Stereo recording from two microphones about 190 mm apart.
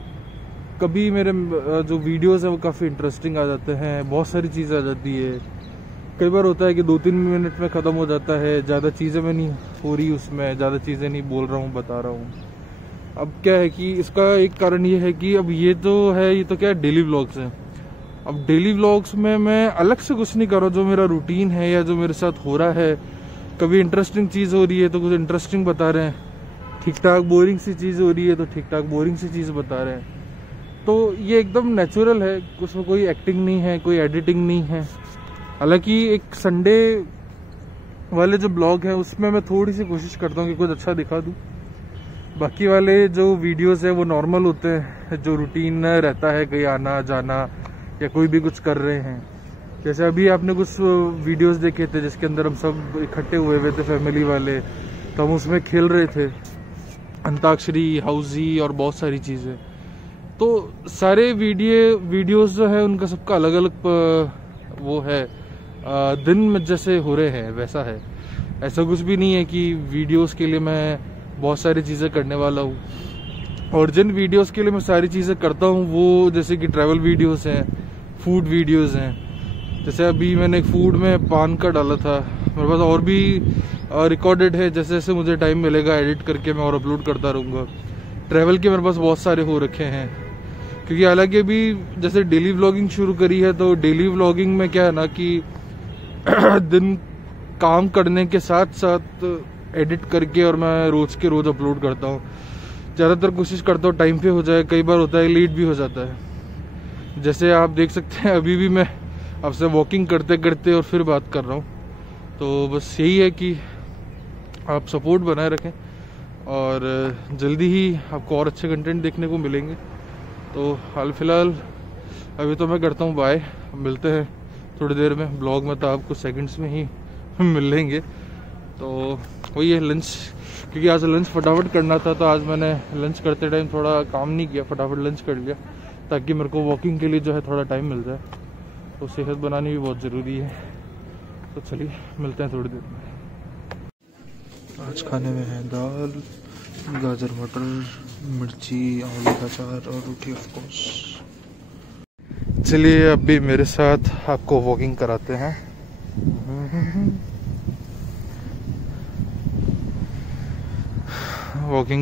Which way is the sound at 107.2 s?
5° right (ahead or behind).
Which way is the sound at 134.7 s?
25° right (ahead or behind).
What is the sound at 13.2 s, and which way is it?
A man's voice, 15° right (ahead or behind).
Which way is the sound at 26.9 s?
15° right (ahead or behind).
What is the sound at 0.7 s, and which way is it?
A man's voice, 10° right (ahead or behind).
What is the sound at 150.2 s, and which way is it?
Speech, 5° right (ahead or behind).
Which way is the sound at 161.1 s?
Centre (ahead or behind).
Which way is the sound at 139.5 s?
40° right (ahead or behind).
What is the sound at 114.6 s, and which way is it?
Speech, 5° right (ahead or behind).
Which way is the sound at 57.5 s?
5° right (ahead or behind).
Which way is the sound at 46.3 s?
10° right (ahead or behind).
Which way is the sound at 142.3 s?
40° right (ahead or behind).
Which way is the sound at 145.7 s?
5° right (ahead or behind).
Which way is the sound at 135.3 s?
40° right (ahead or behind).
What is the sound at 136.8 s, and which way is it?
Speech, 45° right (ahead or behind).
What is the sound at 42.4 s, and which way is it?
A man's voice, 10° right (ahead or behind).